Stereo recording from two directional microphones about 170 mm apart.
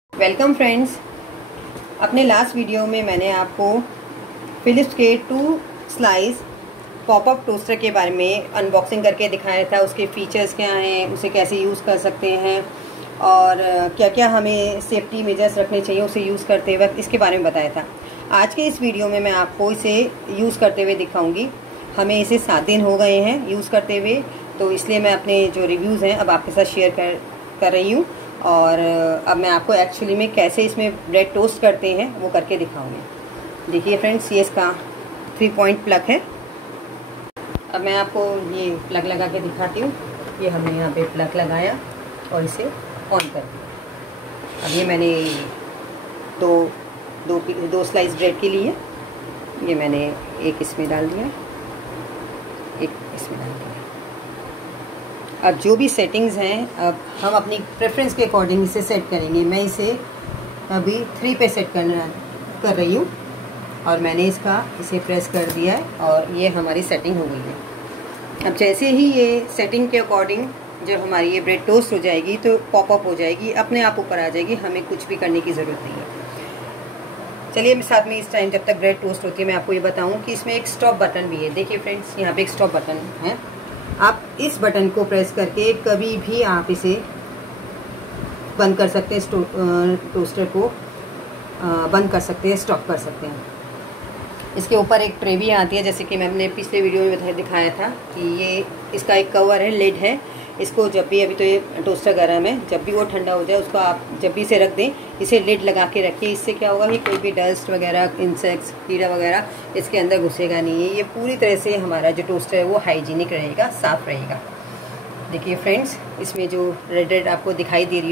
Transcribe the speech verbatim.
Welcome friends, अपने last video में मैंने आपको फिलिप्स के टू स्लाइस पॉपअप टोस्टर के बारे में अनबॉक्सिंग करके दिखाया था। उसके फीचर्स क्या हैं, उसे कैसे यूज़ कर सकते हैं और क्या क्या हमें सेफ्टी मेजर्स रखने चाहिए उसे यूज़ करते वक्त, इसके बारे में बताया था। आज के इस वीडियो में मैं आपको इसे यूज़ करते हुए दिखाऊंगी। हमें इसे सात दिन हो गए हैं यूज़ करते हुए, तो इसलिए मैं अपने जो रिव्यूज़ हैं अब आपके साथ शेयर कर कर रही हूँ और अब मैं आपको एक्चुअली में कैसे इसमें ब्रेड टोस्ट करते हैं वो करके दिखाऊंगी। देखिए फ्रेंड्स, ये इसका थ्री पॉइंट प्लग है। अब मैं आपको ये प्लग लगा के दिखाती हूँ। ये हमने यहाँ पे प्लग लगाया और इसे ऑन कर दिया। अब ये मैंने दो दो दो स्लाइस ब्रेड के लिए ये मैंने एक इसमें डाल दिया, एक इसमें डाल दिया। अब जो भी सेटिंग्स हैं अब हम अपनी प्रेफरेंस के अकॉर्डिंग इसे सेट करेंगे। मैं इसे अभी थ्री पे सेट करना कर रही हूँ और मैंने इसका इसे प्रेस कर दिया है और ये हमारी सेटिंग हो गई है। अब जैसे ही ये सेटिंग के अकॉर्डिंग जब हमारी ये ब्रेड टोस्ट हो जाएगी तो पॉपअप हो जाएगी, अपने आप ऊपर आ जाएगी, हमें कुछ भी करने की ज़रूरत नहीं है। चलिए साथ में इस टाइम जब तक ब्रेड टोस्ट होती है मैं आपको ये बताऊं कि इसमें एक स्टॉप बटन भी है। देखिए फ्रेंड्स, यहाँ पे एक स्टॉप बटन है। आप इस बटन को प्रेस करके कभी भी आप इसे बंद कर सकते हैं, टोस्टर को बंद कर सकते हैं, स्टॉप कर सकते हैं। इसके ऊपर एक ट्रे भी आती है, जैसे कि मैंने पिछले वीडियो में दिखाया था कि ये इसका एक कवर है, लिड है। इसको जब भी, अभी तो ये टोस्टर गर्म है, जब भी वो ठंडा हो जाए उसको आप जब भी इसे रख दें, इसे लिड लगा के रखिए। इससे क्या होगा कि कोई भी डस्ट वगैरह, इंसेक्ट्स, कीड़ा वगैरह इसके अंदर घुसेगा नहीं है। ये पूरी तरह से हमारा जो टोस्टर है वो हाइजीनिक रहेगा, साफ़ रहेगा। देखिए फ्रेंड्स, इसमें जो रेड रेड आपको दिखाई दे रही है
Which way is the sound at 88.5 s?
20° right (ahead or behind).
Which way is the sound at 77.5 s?
55° right (ahead or behind).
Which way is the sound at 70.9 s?
65° right (ahead or behind).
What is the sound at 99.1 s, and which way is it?
Speech, 50° right (ahead or behind).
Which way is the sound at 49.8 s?
50° right (ahead or behind).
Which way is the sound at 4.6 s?
45° right (ahead or behind).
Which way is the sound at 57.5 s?
25° right (ahead or behind).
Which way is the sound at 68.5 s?
60° right (ahead or behind).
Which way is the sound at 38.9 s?
30° right (ahead or behind).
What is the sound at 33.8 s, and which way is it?
Speech, 50° right (ahead or behind).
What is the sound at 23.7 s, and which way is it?
Speech, 55° right (ahead or behind).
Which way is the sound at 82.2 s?
55° right (ahead or behind).